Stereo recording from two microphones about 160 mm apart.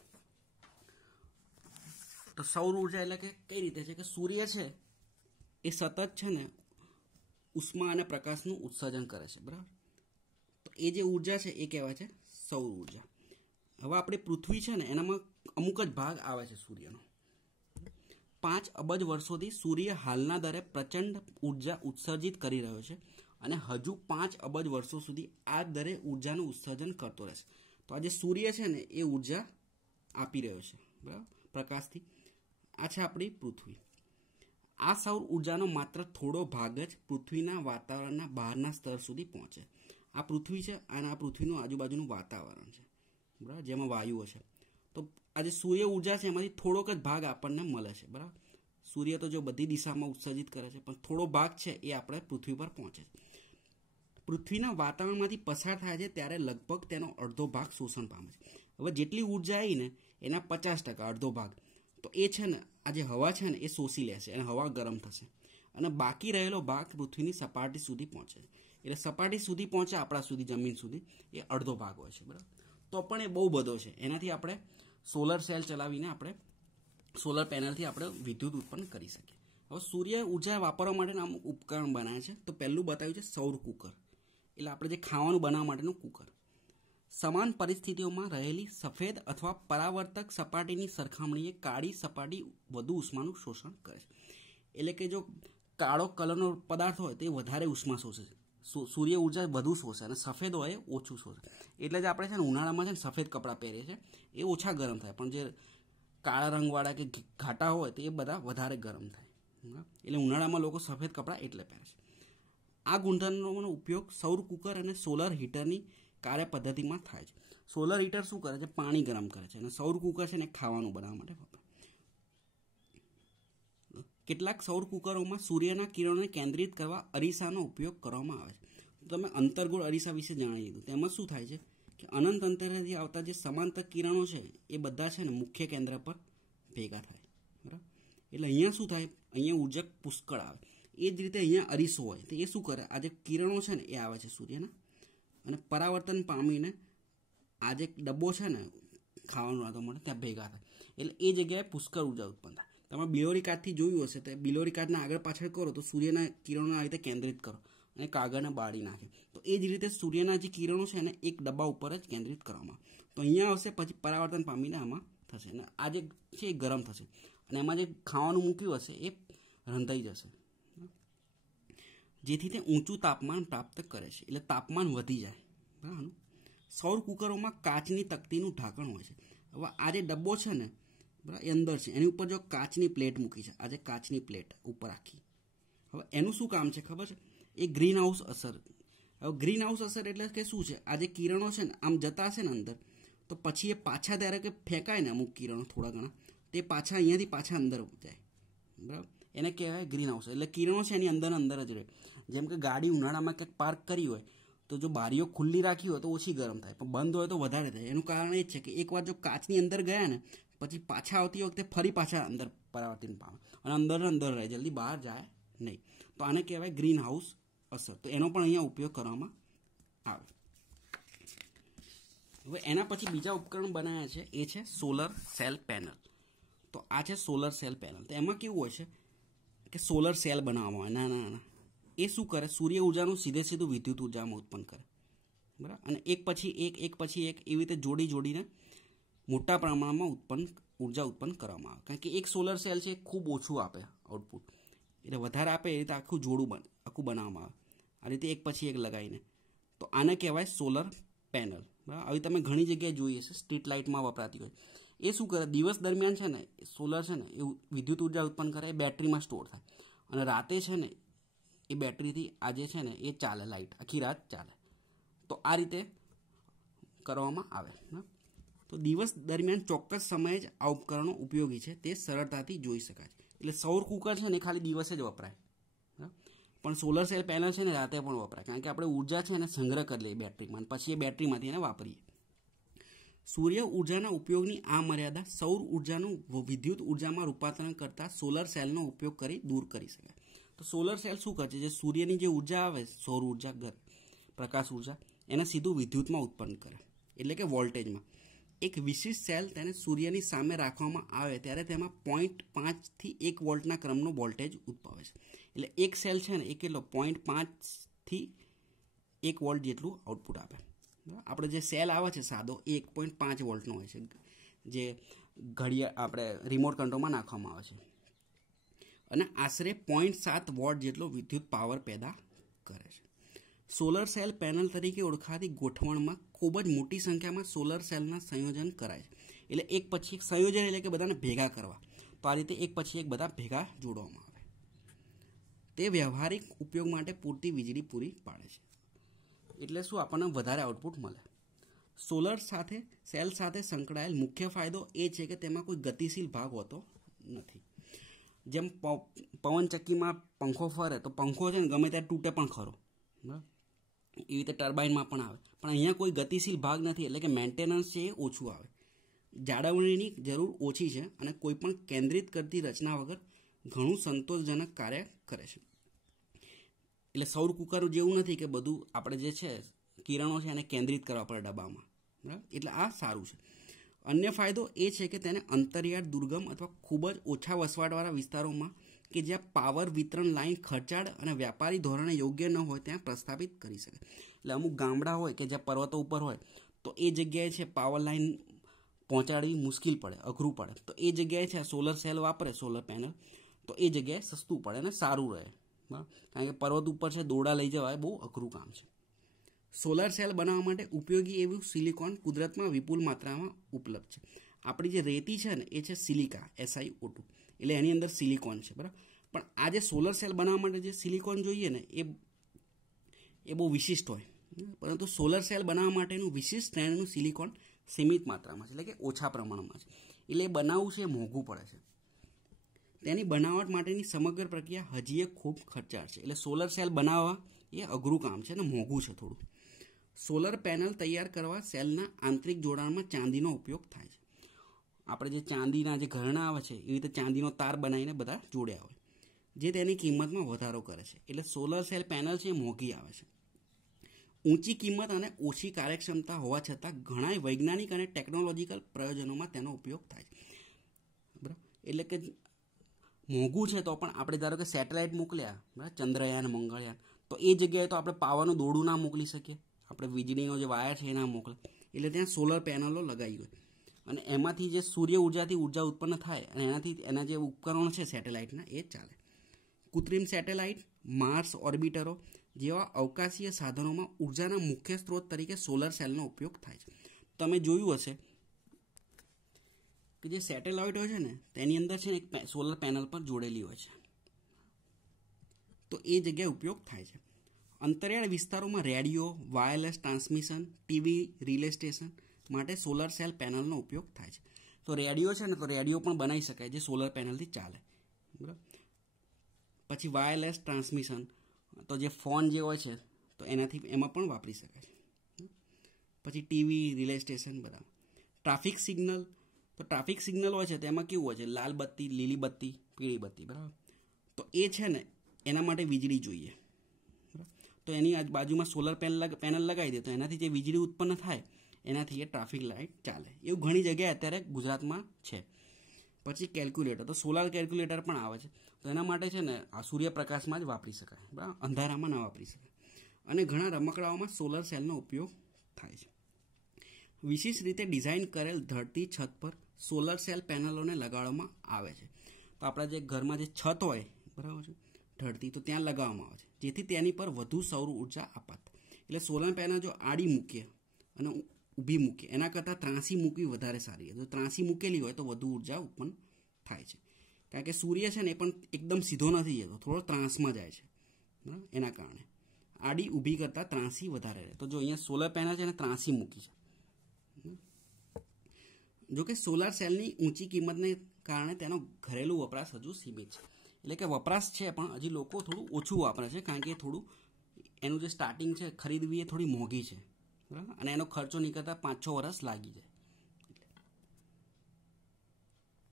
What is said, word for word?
તો સૌર ઉર્જા એટલે કે કઈ રીતે છે કે સૂર્ય છે એ સતત છે ને ઉષ્મા અને પ્રકાશનું ઉત્સર્જન કરે છે, બરાબર. તો એ જે ઉર્જા છે એ કહેવાય છે સૌર ઉર્જા. હવે આપણી પૃથ્વી છે ને એનામાં અમુક જ ભાગ આવે છે સૂર્યનો. પાંચ અબજ વર્ષોથી સૂર્ય હાલના દરે પ્રચંડ ઉર્જા ઉત્સર્જિત કરી રહ્યો છે અને હજુ પાંચ અબજ વર્ષો સુધી આ દરે ઉર્જાનું ઉત્સર્જન કરતો રહેશે. તો આ જે સૂર્ય છે ને એ ઉર્જા આપી રહ્યો છે, બરાબર, પ્રકાશથી. આ છે આપણી પૃથ્વી. આ સૌર ઉર્જાનો માત્ર થોડો ભાગ જ પૃથ્વીના વાતાવરણના બહારના સ્તર સુધી પહોંચે. આ પૃથ્વી છે અને આ પૃથ્વીનું આજુબાજુનું વાતાવરણ છે, બરાબર, જેમાં વાયુઓ છે. તો આ જે સૂર્ય ઉર્જા છે એમાંથી થોડોક જ ભાગ આપણને મળે છે, બરાબર. સૂર્ય તો જો બધી દિશામાં ઉત્સર્જિત કરે છે, પણ થોડો ભાગ છે એ આપણે પૃથ્વી પર પહોંચે છે. પૃથ્વીના વાતાવરણમાંથી પસાર થાય છે ત્યારે લગભગ તેનો અડધો ભાગ શોષણ પામે છે. હવે જેટલી ઉર્જા આવી ને એના પચાસ ટકા અડધો ભાગ તો એ છે ને આ જે હવા છે ને એ શોષી લેશે અને હવા ગરમ થશે અને બાકી રહેલો ભાગ પૃથ્વીની સપાટી સુધી પહોંચે. એટલે સપાટી સુધી પહોંચે આપણા સુધી, જમીન સુધી, એ અડધો ભાગ હોય છે, બરાબર. તો પણ એ બહુ બધો છે. એનાથી આપણે સોલર સેલ ચલાવીને આપણે સોલર પેનલથી આપણે વિદ્યુત ઉત્પન્ન કરી શકીએ. હવે સૂર્ય ઉર્જા વાપરવા માટેના અમુક ઉપકરણ બનાવે છે. તો પહેલું બતાવ્યું છે સૌર કુકર, એટલે આપણે જે ખાવાનું બનાવવા માટેનું કુકર. સમાન પરિસ્થિતિઓમાં રહેલી સફેદ અથવા પરાવર્તક સપાટીની સરખામણીએ કાળી સપાટી વધુ ઉષ્માનું શોષણ કરે છે. એટલે કે જો કાળો કલરનો પદાર્થ હોય તો એ વધારે ઉષ્મા શોષે છે, સૂર્ય ઉર્જા વધુ શોષે, અને સફેદ હોય એ ઓછું શોષે. એટલે જ આપણે છે ને ઉનાળામાં છે ને સફેદ કપડાં પહેરીએ છીએ એ ઓછા ગરમ થાય, પણ જે કાળા રંગવાળા કે ઘાટા હોય તો એ બધા વધારે ગરમ થાય. એટલે ઉનાળામાં લોકો સફેદ કપડાં એટલે પહેરે છે. આ ગુણધર્મોનો ઉપયોગ સૌર કુકર અને સોલર હીટરની કાર્ય પદ્ધતિમાં થાય છે. સોલર હીટર શું કરે છે? પાણી ગરમ કરે છે, અને સૌર કુકર છે ને ખાવાનું બનાવવા માટે વપરાય. કેટલાક સૌર કુકરોમાં સૂર્યના કિરણોને કેન્દ્રિત કરવા અરીસાનો ઉપયોગ કરવામાં આવે છે. તમે અંતર્ગોળ અરીસા વિશે જાણી લીધું. તેમાં શું થાય છે કે અનંત અંતરેથી આવતા જે સમાંતર કિરણો છે એ બધા છે ને મુખ્ય કેન્દ્ર પર ભેગા થાય, બરાબર. એટલે અહીંયા શું થાય? અહીંયા ઉર્જા પુષ્કળ આવે. એ જ રીતે અહીંયા અરીસો હોય તો એ શું કરે? આ જે કિરણો છે ને એ આવે છે સૂર્યના અને પરાવર્તન પામીને આ જે ડબ્બો છે ને ખાવાનું રાતો મળે ત્યાં ભેગા થાય. એટલે એ જગ્યાએ પુષ્કળ ઉર્જા ઉત્પન્ન થાય. તમે બિલોરી કાચથી જોયું હશે તો બિલોરી કાચના આગળ પાછળ કરો તો સૂર્યના કિરણો આ રીતે કેન્દ્રિત કરો અને કાગળને બાળી નાખે. તો એ જ રીતે સૂર્યના જે કિરણો છે ને એક ડબ્બા ઉપર જ કેન્દ્રિત કરવામાં. તો અહીંયા આવશે, પછી પરાવર્તન પામીને આમાં થશે અને આ જે છે એ ગરમ થશે અને એમાં જે ખાવાનું મૂક્યું હશે એ રંધાઈ જશે. जेथी ते ऊंचू तापमान प्राप्त करे छे એટલે તાપમાન વધી જાય બરાબર। સૌર કુકરોમાં કાચની તકતીનું ઢાંકણ હોય છે। હવે આ જે ડબ્બો છે ને બરાબર એ અંદર છે, એની ઉપર જો કાચની પ્લેટ મૂકી છે, આ જે કાચની પ્લેટ ઉપર રાખી, હવે એનું શું કામ છે ખબર છે? એ ગ્રીન હાઉસ અસર। હવે ગ્રીન હાઉસ અસર એટલે કે શું છે? આ જે કિરણો છે ને આમ જતા હશે ને અંદર, તો પછી એ પાછા ત્યારે કે ફેંકાય ને અમુક કિરણો થોડા ઘણા, તે પાછા અહીંયાથી પાછા અંદર જાય બરાબર, એને કહેવાય ગ્રીન હાઉસ। એટલે કિરણો છે એની અંદર અંદર જ રહે। જેમ કે ગાડી ઉનાળામાં ક્યાંક પાર્ક કરી હોય તો જો બારીઓ ખુલ્લી રાખી હોય તો ઓછી ગરમ થાય, પણ બંધ હોય તો વધારે થાય। એનું કારણ એ જ છે કે એકવાર જો કાચની અંદર ગયા ને પછી પાછા આવતી વખતે ફરી પાછા અંદર પરાવર્તન પામે અને અંદર અંદર રહે, જલ્દી બહાર જાય નહીં। તો આને કહેવાય ગ્રીન હાઉસ અસર। તો એનો પણ અહીંયા ઉપયોગ કરવામાં આવે। હવે એના પછી બીજા ઉપકરણ બનાવ્યા છે, એ છે સોલર સેલ પેનલ। તો આ છે સોલર સેલ પેનલ। તો એમાં કેવું હોય છે કે સોલર સેલ બનાવવામાં આવે નાના નાના, એ શું કરે? સૂર્ય ઉર્જાનું સીધે સીધું વિદ્યુત ઉર્જામાં ઉત્પન્ન કરે બરાબર, અને એક પછી એક એક પછી એક એવી રીતે જોડી જોડીને મોટા પ્રમાણમાં ઉત્પન્ન ઉર્જા ઉત્પન્ન કરવામાં આવે। કારણ કે એક સોલર સેલ છે ખૂબ ઓછું આપે આઉટપુટ, એટલે વધારે આપે એ રીતે આખું જોડું બને આખું બનાવવામાં આવે આ રીતે એક પછી એક લગાવીને। તો આને કહેવાય સોલર પેનલ બરાબર। આવી તમે ઘણી જગ્યાએ જોઈએ છે, સ્ટ્રીટ લાઇટમાં વપરાતી હોય। એ શું કરે? દિવસ દરમિયાન છે ને સોલર છે ને એ વિદ્યુત ઉર્જા ઉત્પન્ન કરે, એ બેટરીમાં સ્ટોર થાય, અને રાતે છે ને એ બેટરીથી આજે છે ને એ ચાલે, લાઇટ આખી રાત ચાલે। તો આ રીતે કરવામાં આવે। તો દિવસ દરમિયાન ચોક્કસ સમયે જ આ ઉપકરણો ઉપયોગી છે, તે સરળતાથી જોઈ શકાય છે। એટલે સૌર કુકર છે ને ખાલી દિવસે જ વપરાય બરાબર, પણ સોલર સેલ પેનલ છે ને રાતે પણ વપરાય, કારણ કે આપણે ઉર્જા છે એને સંગ્રહ કરી લઈએ બેટરીમાં, પછી એ બેટરીમાંથી એને વાપરીએ। સૂર્ય ઉર્જાના ઉપયોગની આ મર્યાદા સૌર ઉર્જાનું વિદ્યુત ઉર્જામાં રૂપાંતરણ કરતા સોલર સેલનો ઉપયોગ કરી દૂર કરી શકાય। તો સોલર સેલ શું કરે છે? જે સૂર્યની જે ઉર્જા આવે, સૌર ઉર્જા, પ્રકાશ ઉર્જા, એને સીધું વિદ્યુતમાં ઉત્પન્ન કરે, એટલે કે વોલ્ટેજમાં। એક વિશિષ્ટ સેલ તેને સૂર્યની સામે રાખવામાં આવે ત્યારે તેમાં પોઈન્ટ પાંચથી એક વોલ્ટના ક્રમનો વોલ્ટેજ ઉદ્ભવે છે। એટલે એક સેલ છે ને એ કેટલો? પોઈન્ટ પાંચથી એક વોલ્ટ જેટલું આઉટપુટ આપે. આપણે જે સેલ આવે છે સાદો એક પોઈન્ટ પાંચ વોલ્ટનો હોય છે, જે ઘડિયાળ આપણે રિમોટ કંટ્રોલમાં નાખવામાં આવે છે, અને આશરે પોઈન્ટ સાત વોટ જેટલો વિદ્યુત પાવર પેદા કરે છે. સોલર સેલ પેનલ તરીકે ઓળખાતી ગોઠવણમાં ખૂબ જ મોટી સંખ્યામાં સોલર સેલના સંયોજન કરાય છે. એટલે એક પછી એક સંયોજન એટલે કે બધાને ભેગા કરવા. તો આ રીતે એક પછી એક બધા ભેગા જોડવામાં આવે. તે વ્યવહારિક ઉપયોગ માટે પૂરતી વીજળી પૂરી પાડે છે. એટલે શું આપણને વધારે આઉટપુટ મળે. સોલર સાથે સેલ સાથે સંકળાયેલ મુખ્ય ફાયદો એ છે કે તેમાં કોઈ ગતિશીલ ભાગ હોતો નથી. જેમ પવનચક્કીમાં પંખો ફરે તો પંખો છે ને ગમે ત્યારે તૂટે પણ ખરો, બરાબર, એવી રીતે ટર્બાઇનમાં પણ આવે, પણ અહીંયા કોઈ ગતિશીલ ભાગ નથી. એટલે કે મેન્ટેનન્સ છે એ ઓછું આવે, જાળવણીની જરૂર ઓછી છે, અને કોઈ પણ કેન્દ્રિત કરતી રચના વગર ઘણું સંતોષજનક કાર્ય કરે છે. એટલે સૌર કુકર જેવું નથી કે બધું આપણે જે છે કિરણો છે એને કેન્દ્રિત કરવા પડે ડબ્બામાં, બરાબર. એટલે આ સારું છે. અન્ય ફાયદો એ છે કે તેને અંતરિયાળ, દુર્ગમ અથવા ખૂબ જ ઓછા વસવાટવાળા વિસ્તારોમાં કે જ્યાં પાવર વિતરણ લાઇન ખર્ચાળ અને વ્યાપારી ધોરણે યોગ્ય ન હોય ત્યાં પ્રસ્થાપિત કરી શકે. એટલે અમુક ગામડા હોય કે જ્યાં પર્વતો ઉપર હોય તો એ જગ્યાએ છે પાવર લાઇન પહોંચાડવી મુશ્કેલ પડે, અઘરું પડે. તો એ જગ્યાએ છે સોલર સેલ વાપરે, સોલર પેનલ, તો એ જગ્યાએ સસ્તું પડે અને સારું રહે, બરાબર. કારણ કે પર્વત ઉપર છે દોરડા લઈ જવાય, બહુ અઘરું કામ છે. સોલર સેલ બનાવવા માટે ઉપયોગી એવું સિલિકોન કુદરતમાં વિપુલ માત્રામાં ઉપલબ્ધ છે. આપણી જે રેતી છે ને એ છે silica, S I O two, એટલે એની અંદર સિલિકોન છે, બરાબર. પણ આ જે સોલર સેલ બનાવવા માટે જે સિલિકોન જોઈએ ને એ એ બહુ વિશિષ્ટ હોય, પરંતુ સોલર સેલ બનાવવા માટેનું વિશિષ્ટ શ્રેણીનું સિલિકોન સીમિત માત્રામાં છે, એટલે કે ઓછા પ્રમાણમાં છે. એટલે એ બનાવવું છે એ મોંઘું પડે છે. તેની બનાવટ માટેની સમગ્ર પ્રક્રિયા હજી એક ખૂબ ખર્ચાળ છે. એટલે સોલર સેલ બનાવવા એ અઘરું કામ છે અને મોંઘું છે થોડું. સોલર પેનલ તૈયાર કરવા સેલના આંતરિક જોડાણમાં ચાંદીનો ઉપયોગ થાય છે. આપણે જે ચાંદીના જે ઘરેણાં આવે છે એવી રીતે ચાંદીનો તાર બનાવીને બધા જોડ્યા હોય, જે તેની કિંમતમાં વધારો કરે છે. એટલે સોલર સેલ પેનલ છે એ મોંઘી આવે છે. ઊંચી કિંમત અને ઓછી કાર્યક્ષમતા હોવા છતાં ઘણા વૈજ્ઞાનિક અને ટેકનોલોજીકલ પ્રયોજનોમાં તેનો ઉપયોગ થાય છે, બરાબર. એટલે કે મોંઘું છે તો પણ આપણે ધારો કે સેટેલાઇટ મોકલ્યા, બરાબર, ચંદ્રયાન, મંગળયાન, તો એ જગ્યાએ તો આપણે પાવરનું દોરડું ના મોકલી શકીએ, આપણે વીજળીનો જે વાયર છે એ ના મોકલે. એટલે ત્યાં સોલર પેનલો લગાવી હોય, અને એમાંથી જે સૂર્ય ઉર્જાથી ઉર્જા ઉત્પન્ન થાય અને એનાથી એના જે ઉપકરણો છે સેટેલાઇટના એ ચાલે. કૃત્રિમ સેટેલાઇટ, માર્સ ઓર્બિટરો જેવા અવકાશીય સાધનોમાં ઉર્જાના મુખ્ય સ્ત્રોત તરીકે સોલર સેલનો ઉપયોગ થાય છે. તમે જોયું હશે કે જે સેટેલાઇટ હોય છે ને તેની અંદર છે ને એક સોલર પેનલ પર જોડેલી હોય છે, તો એ જગ્યાએ ઉપયોગ થાય છે. અંતરિયાળ વિસ્તારોમાં radio, wireless transmission, TV, relay station માટે સોલર સેલ પેનલનો ઉપયોગ થાય છે. તો રેડિયો છે ને તો રેડિયો પણ બનાવી શકાય જે સોલર પેનલથી ચાલે, બરાબર. પછી વાયરલેસ ટ્રાન્સમિશન, તો જે ફોન જે હોય છે તો એનાથી એમાં પણ વાપરી શકાય છે. પછી ટીવી, રિલે સ્ટેશન, બરાબર. ટ્રાફિક સિગ્નલ, તો ટ્રાફિક સિગ્નલ હોય છે તો એમાં કેવું હોય છે, લાલ બત્તી, લીલી બત્તી, પીળી બત્તી, બરાબર. તો એ છે ને એના માટે વીજળી જોઈએ, બરાબર. તો એની બાજુમાં સોલર પેનલ પેનલ લગાવી દે તો એનાથી જે વીજળી ઉત્પન્ન થાય એનાથી એ ટ્રાફિક લાઇટ ચાલે. એવું ઘણી જગ્યાએ અત્યારે ગુજરાતમાં છે. પછી કેલ્ક્યુલેટર, તો સોલાર કેલ્ક્યુલેટર પણ આવે છે, તો એના માટે છે ને આ સૂર્યપ્રકાશમાં જ વાપરી શકાય, બરાબર, અંધારામાં ના વાપરી શકાય. અને ઘણા રમકડાઓમાં સોલર સેલનો ઉપયોગ થાય છે. વિશિષ્ટ રીતે ડિઝાઇન કરેલ ધરતી છત પર સોલર સેલ પેનલોને લગાડવામાં આવે છે. તો આપણા જે ઘરમાં જે છત હોય, બરાબર છે, ધરતી, તો ત્યાં લગાવવામાં આવે છે જેથી તેની પર વધુ સૌર ઉર્જા અપાત. એટલે સોલર પેનલ જો આડી મૂકીએ અને ઊભી મૂકીએ એના કરતાં ત્રાંસી મૂકવી વધારે સારી છે. તો ત્રાંસી મૂકેલી હોય તો વધુ ઉર્જા ઉત્પન્ન થાય છે, કારણ કે સૂર્ય છે ને એ પણ એકદમ સીધો નથી જતો, થોડો ત્રાંસમાં જાય છે, બરાબર. એના કારણે આડી ઊભી કરતાં ત્રાંસી વધારે રહે. તો જો અહીંયા સોલર પેનલ છે ને ત્રાંસી મૂકી છે. જોકે સોલાર સેલની ઊંચી કિંમતને કારણે તેનો ઘરેલું વપરાશ હજુ સીમિત છે. એટલે કે વપરાશ છે પણ હજી લોકો થોડું ઓછું વાપરે છે, કારણ કે થોડું એનું જે સ્ટાર્ટિંગ છે ખરીદવી એ થોડી મોંઘી છે, બરાબર. અને એનો ખર્ચો નીકળતા પાંચ છ વર્ષ લાગી જાય.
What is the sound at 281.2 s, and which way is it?
Speech, 40° right (ahead or behind).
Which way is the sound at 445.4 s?
55° right (ahead or behind).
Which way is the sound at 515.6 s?
50° right (ahead or behind).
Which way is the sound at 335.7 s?
60° right (ahead or behind).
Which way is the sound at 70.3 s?
40° right (ahead or behind).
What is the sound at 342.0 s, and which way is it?
Speech, 45° right (ahead or behind).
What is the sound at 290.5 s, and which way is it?
Speech, 35° right (ahead or behind).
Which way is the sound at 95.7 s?
30° right (ahead or behind).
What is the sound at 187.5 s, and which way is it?
Speech, 45° right (ahead or behind).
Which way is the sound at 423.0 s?
60° right (ahead or behind).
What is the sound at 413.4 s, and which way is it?
Speech, 50° right (ahead or behind).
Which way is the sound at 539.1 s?
60° right (ahead or behind).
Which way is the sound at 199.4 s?
35° right (ahead or behind).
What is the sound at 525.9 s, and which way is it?
Speech, 60° right (ahead or behind).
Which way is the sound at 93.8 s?
40° right (ahead or behind).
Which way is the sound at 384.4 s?
25° right (ahead or behind).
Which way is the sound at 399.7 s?
60° right (ahead or behind).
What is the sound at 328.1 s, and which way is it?
Speech, 65° right (ahead or behind).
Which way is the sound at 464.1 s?
30° right (ahead or behind).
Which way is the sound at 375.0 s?
55° right (ahead or behind).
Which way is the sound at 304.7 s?
55° right (ahead or behind).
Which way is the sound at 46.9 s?
45° right (ahead or behind).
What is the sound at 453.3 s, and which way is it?
Speech, 40° right (ahead or behind).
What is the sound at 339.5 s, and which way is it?
Speech, 30° right (ahead or behind).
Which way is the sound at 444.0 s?
60° right (ahead or behind).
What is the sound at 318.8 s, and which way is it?
Speech, 60° right (ahead or behind).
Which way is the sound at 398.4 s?
30° right (ahead or behind).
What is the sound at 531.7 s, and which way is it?
A man's voice, 45° right (ahead or behind).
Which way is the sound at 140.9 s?
50° right (ahead or behind).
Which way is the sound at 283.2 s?
55° right (ahead or behind).